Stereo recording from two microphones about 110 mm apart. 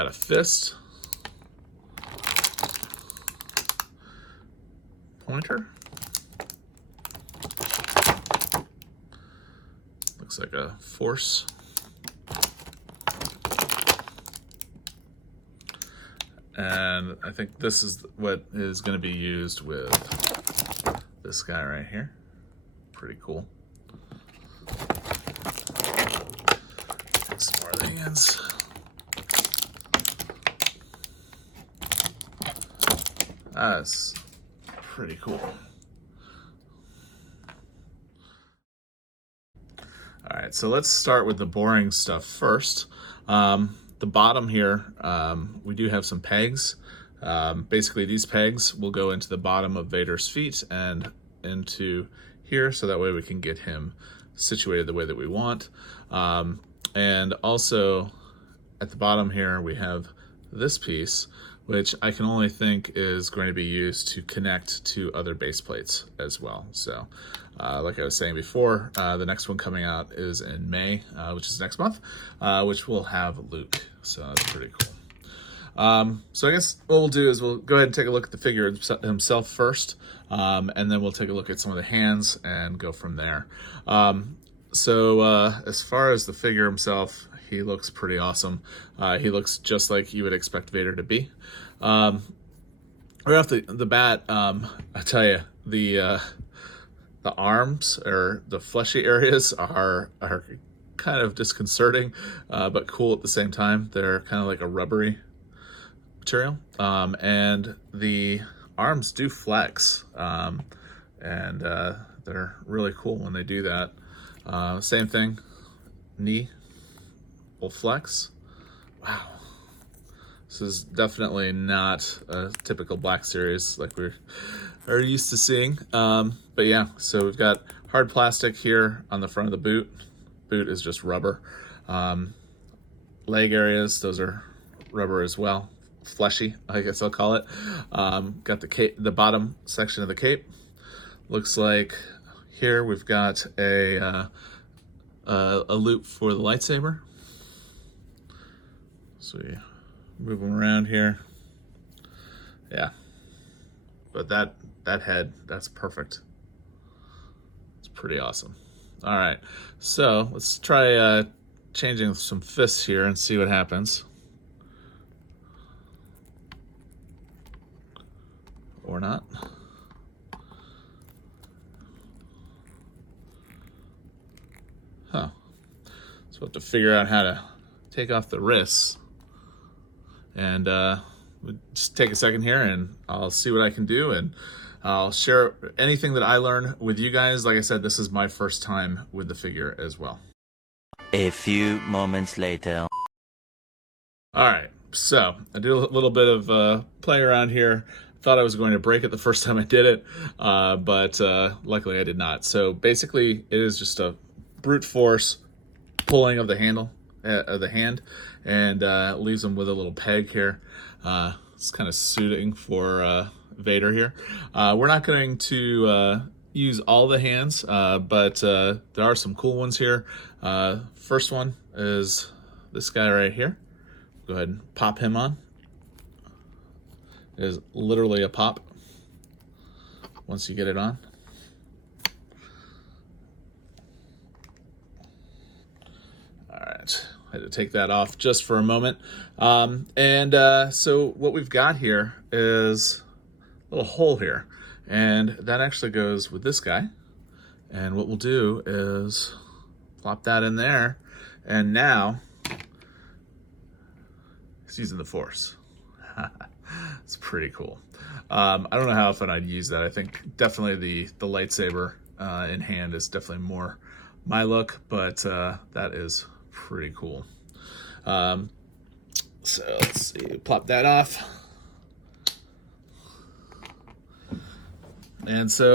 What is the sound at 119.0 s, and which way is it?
Gasp, 45° right (ahead or behind).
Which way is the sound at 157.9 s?
55° right (ahead or behind).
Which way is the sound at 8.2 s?
40° right (ahead or behind).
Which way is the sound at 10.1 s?
45° right (ahead or behind).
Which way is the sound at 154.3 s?
35° right (ahead or behind).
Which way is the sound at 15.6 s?
40° right (ahead or behind).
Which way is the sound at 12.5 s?
30° right (ahead or behind).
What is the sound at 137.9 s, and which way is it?
Speech, 50° right (ahead or behind).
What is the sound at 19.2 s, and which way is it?
Speech, 55° right (ahead or behind).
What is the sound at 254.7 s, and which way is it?
Speech, 25° right (ahead or behind).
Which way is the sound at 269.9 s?
90° right.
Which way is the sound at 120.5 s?
50° right (ahead or behind).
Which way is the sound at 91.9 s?
55° right (ahead or behind).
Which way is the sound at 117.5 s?
45° right (ahead or behind).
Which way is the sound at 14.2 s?
35° right (ahead or behind).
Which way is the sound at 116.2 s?
35° right (ahead or behind).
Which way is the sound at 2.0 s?
35° right (ahead or behind).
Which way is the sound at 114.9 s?
45° right (ahead or behind).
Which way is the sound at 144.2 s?
55° right (ahead or behind).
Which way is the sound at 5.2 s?
40° right (ahead or behind).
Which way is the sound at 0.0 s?
55° right (ahead or behind).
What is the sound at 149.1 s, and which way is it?
Speech, 50° right (ahead or behind).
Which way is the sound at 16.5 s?
20° right (ahead or behind).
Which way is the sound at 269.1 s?
90° right.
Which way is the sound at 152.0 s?
55° right (ahead or behind).